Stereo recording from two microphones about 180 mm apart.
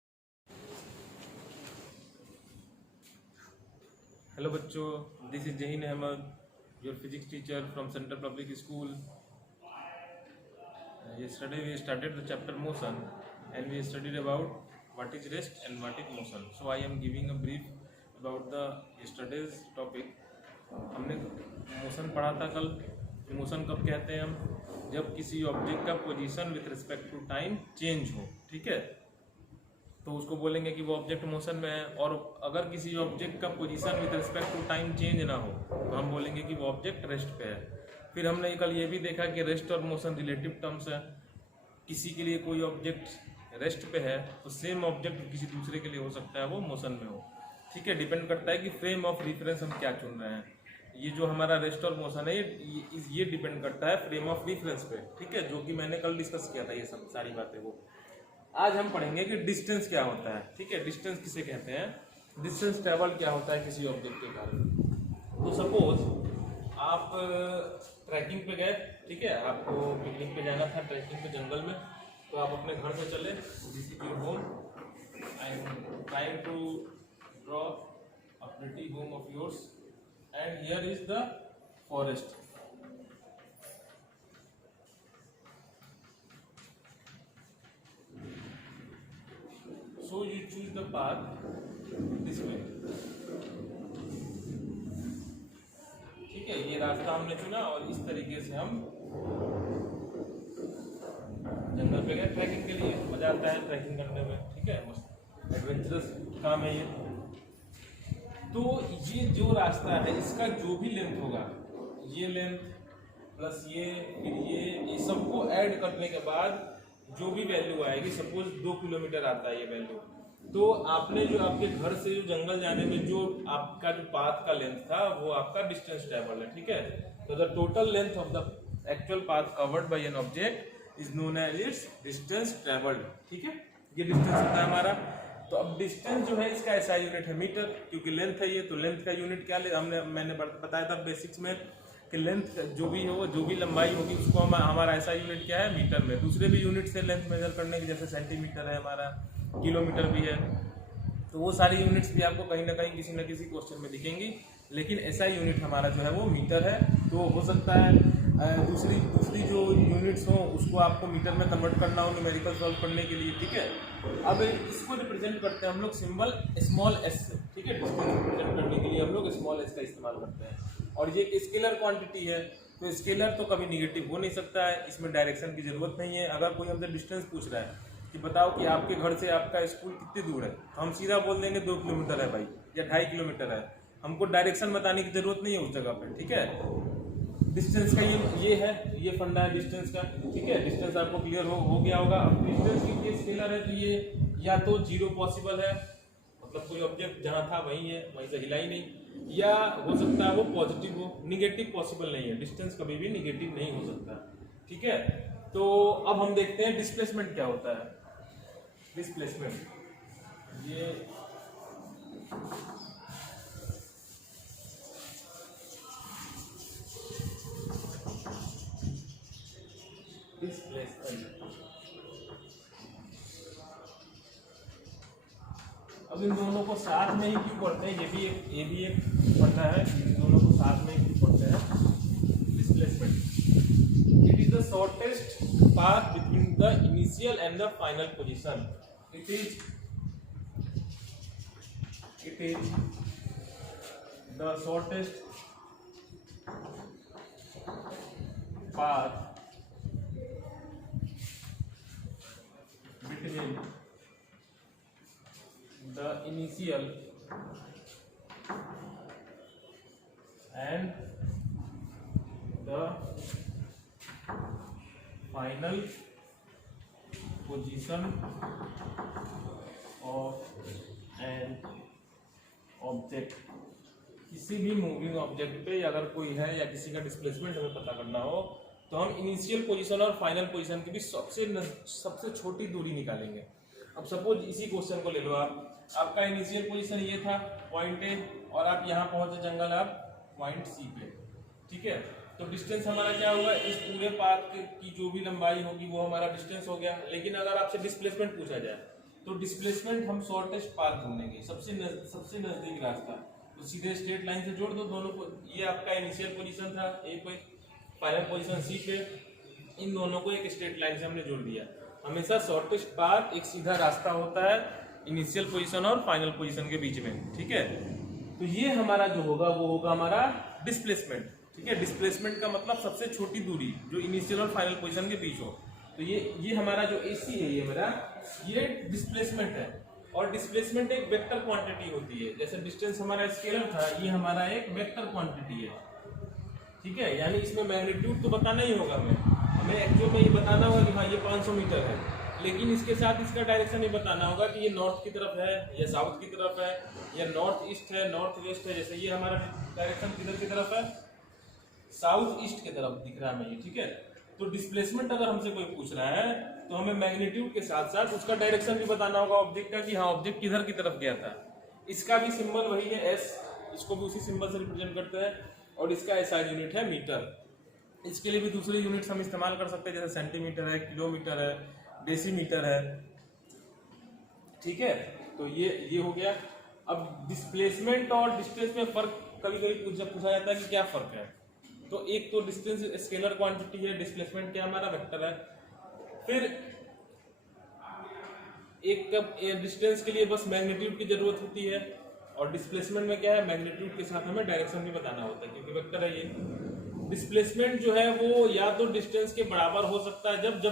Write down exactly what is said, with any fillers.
Hello बच्चों, this is Jahin Ahmed, your physics teacher from Center Public School. Uh, yesterday we started the chapter motion and we studied about what is rest and what is motion. So I am giving a brief about the yesterday's topic. हमने motion पढ़ा था कल. Motion कब कहते हैं हम? जब किसी ऑब्जेक्ट का position with respect to time change हो, ठीक है, तो उसको बोलेंगे कि वो ऑब्जेक्ट मोशन में है. और अगर किसी ऑब्जेक्ट का position with respect to time change ना हो तो हम बोलेंगे कि वो ऑब्जेक्ट रेस्ट पे है. फिर हमने कल ये भी देखा कि रेस्ट और मोशन रिलेटिव टर्म्स है. किसी के लिए कोई ऑब्जेक्ट रेस्ट पे है तो सेम ऑब्जेक्ट किसी दूसरे के लिए हो सकता है वो मोशन में हो, ठीक है. डिपेंड करता है कि फ्रेम ऑफ रिफरेंस हम क्या चुन रहे हैं. ये जो हमारा रेस्ट और मोशन है ये ये डिपेंड करता है फ्रेम ऑफ रिफरेंस पे, ठीक है, जो कि मैंने कल डिस्कस किया था. ये सब सारी बातें वो आज हम पढ़ेंगे कि डिस्टेंस क्या होता है, ठीक है. डिस्टेंस किसे कहते हैं, डिस्टेंस ट्रेवल क्या होता है किसी ऑब्जेक्ट के कारण. तो सपोज आप ट्रैकिंग पे गए, ठीक है, आपको पिकनिक पे जाना था ट्रैकिंग पे जंगल में. तो आप अपने घर से चले, this is your home. I am trying to draw a pretty home of yours and here is the forest. So you choose the path this way, ठीक है. ये रास्ता हमने चुना और इस तरीके से हम जंगल पे गए ट्रैकिंग के लिए. मजा आता है ट्रैकिंग करने में, ठीक है, एडवेंचरस काम है ये. तो ये जो रास्ता है इसका जो भी लेंथ होगा, ये लेंथ प्लस ये फिर ये ये सबको ऐड करने के बाद जो भी वैल्यू आएगी, सपोज दो किलोमीटर आता है ये वैल्यू, तो आपने जो आपके घर से जो जंगल जाने में जो आपका जो पाथ का लेंथ था वो आपका डिस्टेंस ट्रेवल है, ठीक है. तो the total length of the actual path covered by an object is known as it's distance travelled, ठीक है. ये डिस्टेंस होता है हमारा. तो अब डिस्टेंस जो है इसका ऐसा यूनिट है मीटर, क्योंकि लेंथ है ये. तो लेंथ का यूनिट क्या ले हमने मैंने बताया था बेसिक्स में कि लेंथ जो भी हो जो भी लंबाई होगी उसको हम हमारा ऐसा यूनिट क्या है मीटर में. दूसरे भी यूनिट से लेंथ मेजर करने की, जैसे सेंटीमीटर है हमारा, किलोमीटर भी है. तो वो सारी यूनिट्स भी आपको कहीं ना कहीं किसी न किसी क्वेश्चन में दिखेंगी. लेकिन ऐसा यूनिट हमारा जो है वो मीटर है. तो हो सकता है दूसरी दूसरी जो यूनिट्स हो उसको आपको मीटर में कन्वर्ट करना हो न्यूमेरिकल सॉल्व करने के लिए, ठीक है. अब इसको रिप्रेजेंट करते हैं हम लोग सिंबल स्मॉल एस से, ठीक है. डिस्टेंस रिप्रेजेंट करने के लिए हम लोग स्मॉल एस का इस्तेमाल करते हैं. और ये स्केलर क्वांटिटी है तो स्केलर तो कभी निगेटिव हो नहीं सकता है. इसमें डायरेक्शन की जरूरत नहीं है. अगर कोई हमसे डिस्टेंस पूछ रहा है कि बताओ कि आपके घर से आपका स्कूल कितनी दूर है, तो हम सीधा बोल देंगे दो किलोमीटर है भाई या ढाई किलोमीटर है. हमको डायरेक्शन बताने की जरूरत नहीं है उस जगह पे, ठीक है. डिस्टेंस का ये ये है, ये फंडा है डिस्टेंस का, ठीक है. डिस्टेंस आपको क्लियर हो हो गया होगा. अब डिस्टेंस की ये स्केलर है तो ये या तो जीरो पॉसिबल है, मतलब कोई ऑब्जेक्ट जहाँ था वहीं है, वहीं से हिला ही नहीं, या हो सकता है वो पॉजिटिव हो. निगेटिव पॉसिबल नहीं है. डिस्टेंस कभी भी निगेटिव नहीं हो सकता, ठीक है. तो अब हम देखते हैं डिस्प्लेसमेंट क्या होता है. डिस्प्लेसमेंट ये This place अब इन दोनों को साथ में ही क्यों पढ़ते हैं, ये भी एक ये भी एक पढ़ना है, इन दोनों को साथ में क्यों पढ़ते हैं। Displacement, it is the shortest path between the initial and the final position. It is it is the shortest path between the initial and the final position of an object। किसी भी मूविंग ऑब्जेक्ट पे अगर कोई है या किसी का displacement हमें पता करना हो तो हम इनिशियल पोजीशन और फाइनल पोजीशन के बीच सबसे सबसे छोटी दूरी निकालेंगे। अब सपोज इसी क्वेश्चन को ले लो आप, आपका इनिशियल पोजीशन ये था पॉइंट ए और आप यहाँ पहुंचे जंगल आप पॉइंट सी पे, ठीक है। तो डिस्टेंस हमारा क्या होगा, इस पूरे पाथ की जो भी लंबाई होगी वो हमारा डिस्टेंस हो गया। लेकिन अगर आपसे डिस्प्लेसमेंट पूछा जाए तो डिस्प्लेसमेंट हम शॉर्टेस्ट पाथ ढूंढेंगे, सबसे नज, सबसे नजदीक रास्ता। तो सीधे स्ट्रेट लाइन से जोड़ दो दोनों को। ये आपका इनिशियल पोजीशन था ए पे, फाइनल पोजीशन सी पे, इन दोनों को एक स्ट्रेट लाइन से हमने जोड़ दिया। हमेशा शॉर्टेस्ट पाथ एक सीधा रास्ता होता है इनिशियल पोजीशन और फाइनल पोजीशन के बीच में, ठीक है। तो ये हमारा जो होगा वो होगा हमारा डिस्प्लेसमेंट, ठीक है। डिस्प्लेसमेंट का मतलब सबसे छोटी दूरी जो इनिशियल और फाइनल पोजीशन के बीच हो। तो ये ये हमारा जो ए सी है, ये मेरा ये डिस्प्लेसमेंट है। और डिस्प्लेसमेंट एक वेक्टर क्वांटिटी होती है, जैसे डिस्टेंस हमारा स्केलर था, ये हमारा एक वेक्टर क्वांटिटी है, ठीक है। यानी इसमें मैग्नीट्यूड तो बताना ही होगा हमें हमें एक्चुअल में ये बताना होगा कि हाँ ये पाँच सौ मीटर है, लेकिन इसके साथ इसका डायरेक्शन ये बताना होगा कि ये नॉर्थ की तरफ है या साउथ की तरफ है या नॉर्थ ईस्ट है नॉर्थ वेस्ट है। जैसे ये हमारा डायरेक्शन किधर की तरफ है, साउथ ईस्ट की तरफ दिख रहा है हमें, ठीक है। तो डिस्प्लेसमेंट अगर हमसे कोई पूछ रहा है तो हमें मैग्नीट्यूड के साथ साथ उसका डायरेक्शन भी बताना होगा ऑब्जेक्ट का कि हाँ ऑब्जेक्ट किधर की तरफ गया था। इसका भी सिंबल वही है एस, इसको भी उसी सिंबल से रिप्रेजेंट करते हैं और इसका एसआई यूनिट है मीटर। इसके लिए भी दूसरे यूनिट्स हम इस्तेमाल कर सकते हैं, जैसे सेंटीमीटर है, किलोमीटर है, डेसीमीटर है, ठीक है। तो ये ये हो गया। अब डिस्प्लेसमेंट और डिस्टेंस में फर्क कभी कभी पूछा जाता है कि क्या फर्क है। तो एक तो डिस्टेंस स्केलर क्वांटिटी है, डिस्प्लेसमेंट क्या हमारा वेक्टर है। फिर एक कब डिस्टेंस के लिए बस मैग्नीट्यूड की जरूरत होती है और डिस्प्लेसमेंट में क्या है, मैग्नीट्यूड के साथ हमें डायरेक्शन भी बताना होता है क्योंकि वेक्टर है ये। डिस्प्लेसमेंट जो है वो या तो डिस्टेंस के बराबर हो सकता है जब जब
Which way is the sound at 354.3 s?
30° right (ahead or behind).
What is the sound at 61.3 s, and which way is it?
Speech, centre (ahead or behind).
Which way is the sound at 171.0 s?
20° left (ahead or behind).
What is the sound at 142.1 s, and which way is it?
A man's voice, 15° left (ahead or behind).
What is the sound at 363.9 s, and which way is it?
A man's voice, 25° left (ahead or behind).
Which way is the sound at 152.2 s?
15° left (ahead or behind).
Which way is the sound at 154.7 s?
15° left (ahead or behind).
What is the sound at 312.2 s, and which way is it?
A man's voice, 30° right (ahead or behind).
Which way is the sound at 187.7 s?
20° left (ahead or behind).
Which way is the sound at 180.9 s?
15° left (ahead or behind).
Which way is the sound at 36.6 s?
5° left (ahead or behind).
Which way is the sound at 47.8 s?
10° left (ahead or behind).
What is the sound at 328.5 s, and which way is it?
A man's voice, 20° right (ahead or behind).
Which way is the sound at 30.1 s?
10° left (ahead or behind).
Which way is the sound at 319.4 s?
10° right (ahead or behind).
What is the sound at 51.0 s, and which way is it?
A man's voice, 10° left (ahead or behind).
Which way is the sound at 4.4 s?
5° right (ahead or behind).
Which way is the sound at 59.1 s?
15° left (ahead or behind).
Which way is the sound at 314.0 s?
10° right (ahead or behind).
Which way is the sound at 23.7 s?
5° left (ahead or behind).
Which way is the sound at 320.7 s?
5° left (ahead or behind).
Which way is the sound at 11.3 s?
Centre (ahead or behind).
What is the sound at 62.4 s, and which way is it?
A man's voice, 15° right (ahead or behind).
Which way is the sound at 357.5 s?
35° right (ahead or behind).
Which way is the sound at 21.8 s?
10° left (ahead or behind).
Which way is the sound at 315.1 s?
Centre (ahead or behind).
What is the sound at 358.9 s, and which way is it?
A man's voice, 20° right (ahead or behind).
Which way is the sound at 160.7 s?
15° left (ahead or behind).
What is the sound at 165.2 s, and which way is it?
A man's voice, 20° left (ahead or behind).